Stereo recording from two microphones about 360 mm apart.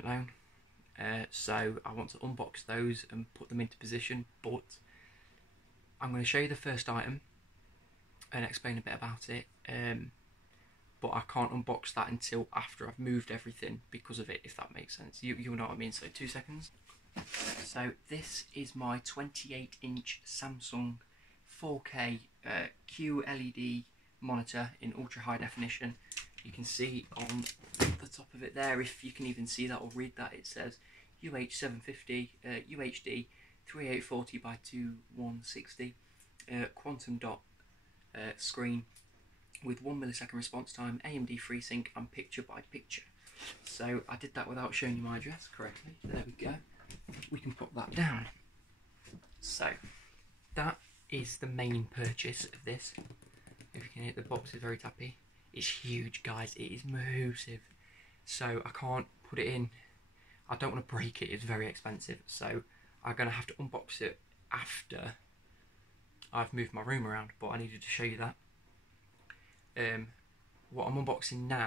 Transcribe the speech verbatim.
alone. Uh, so I want to unbox those and put them into position, but I'm going to show you the first item and explain a bit about it, um, but I can't unbox that until after I've moved everything because of it, if that makes sense. You, you know what I mean, so two seconds. So this is my twenty-eight inch Samsung four K uh, Q L E D monitor in ultra high definition. You can see on the top of it there, if you can even see that or read that, it says U H seven fifty, uh, U H D thirty-eight forty by twenty-one sixty, uh, quantum dot uh, screen with one millisecond response time, A M D FreeSync and picture by picture. So I did that without showing you my address correctly. There we go. We can put that down. So that is the main purchase of this. If you can hit the box, is very tappy. It's huge, guys. It is massive. So I can't put it in. I don't want to break it. It's very expensive. So I'm going to have to unbox it after I've moved my room around. But I needed to show you that. Um, what I'm unboxing now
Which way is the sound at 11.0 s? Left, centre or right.
Centre.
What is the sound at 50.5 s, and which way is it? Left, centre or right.
Speech, centre.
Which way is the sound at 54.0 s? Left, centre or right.
Centre.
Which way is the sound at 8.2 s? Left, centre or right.
Centre.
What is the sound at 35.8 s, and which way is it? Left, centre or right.
Speech, centre.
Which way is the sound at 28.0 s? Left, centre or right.
Centre.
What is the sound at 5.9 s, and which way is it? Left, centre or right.
Speech, centre.